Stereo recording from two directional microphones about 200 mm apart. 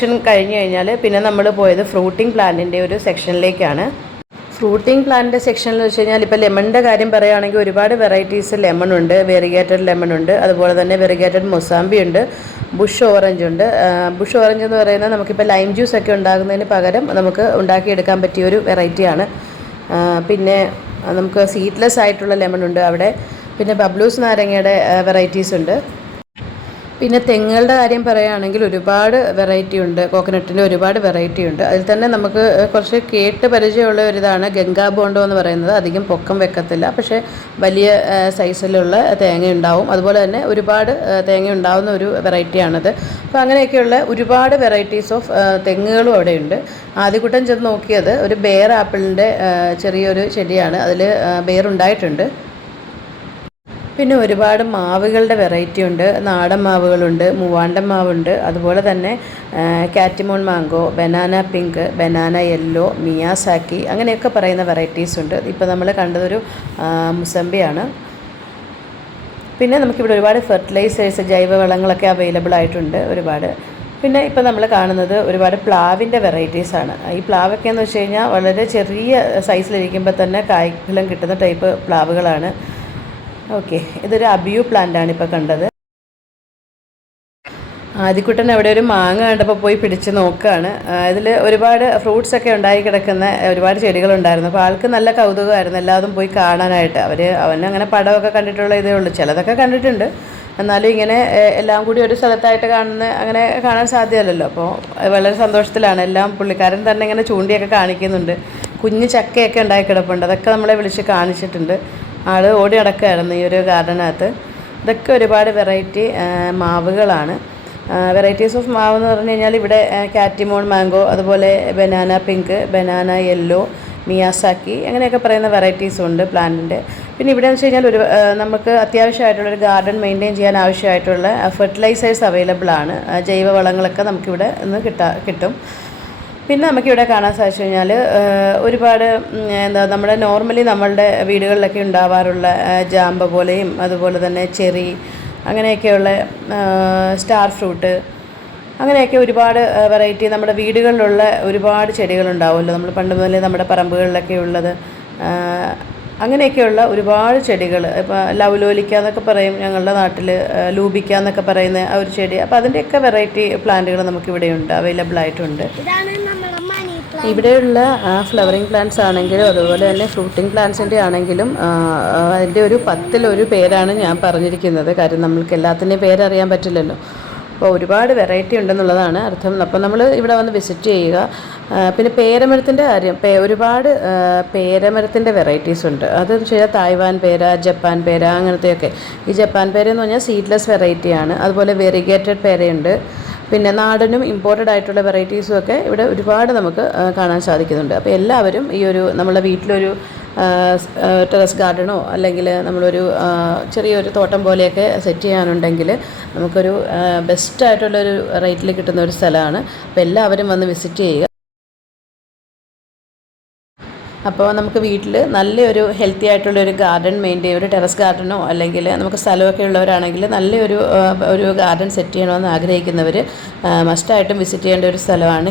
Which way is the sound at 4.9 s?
15° left (ahead or behind).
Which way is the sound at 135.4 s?
15° left (ahead or behind).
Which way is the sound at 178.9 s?
20° left (ahead or behind).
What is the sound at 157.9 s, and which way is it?
Speech, 10° left (ahead or behind).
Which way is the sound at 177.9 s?
10° left (ahead or behind).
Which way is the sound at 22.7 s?
15° left (ahead or behind).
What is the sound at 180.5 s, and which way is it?
A woman's voice, 25° left (ahead or behind).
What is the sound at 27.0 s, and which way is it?
A woman's voice, 15° left (ahead or behind).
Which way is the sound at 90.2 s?
10° left (ahead or behind).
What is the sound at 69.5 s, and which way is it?
A woman's voice, 10° left (ahead or behind).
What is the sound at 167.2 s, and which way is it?
A woman's voice, 20° left (ahead or behind).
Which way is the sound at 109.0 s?
15° left (ahead or behind).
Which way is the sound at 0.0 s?
5° left (ahead or behind).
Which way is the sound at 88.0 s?
15° left (ahead or behind).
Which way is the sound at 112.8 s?
10° left (ahead or behind).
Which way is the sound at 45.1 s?
15° left (ahead or behind).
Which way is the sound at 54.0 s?
15° left (ahead or behind).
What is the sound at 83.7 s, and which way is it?
A woman's voice, 15° left (ahead or behind).